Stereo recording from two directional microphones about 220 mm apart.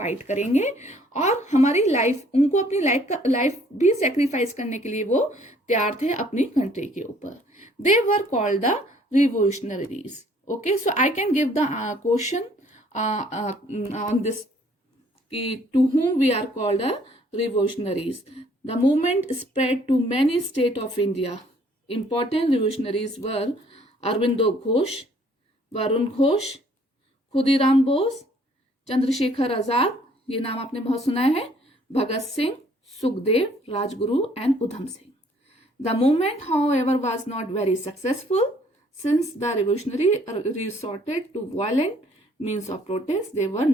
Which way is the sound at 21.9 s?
25° left (ahead or behind).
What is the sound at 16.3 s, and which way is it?
Speech, 25° left (ahead or behind).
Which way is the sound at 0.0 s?
30° left (ahead or behind).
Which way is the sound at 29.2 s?
25° left (ahead or behind).